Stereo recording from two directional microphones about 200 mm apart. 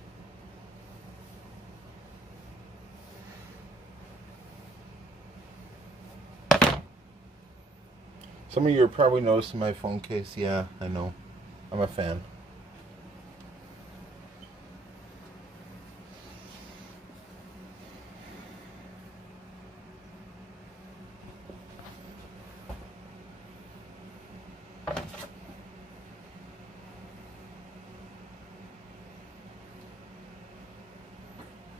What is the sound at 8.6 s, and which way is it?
Speech, 30° right (ahead or behind).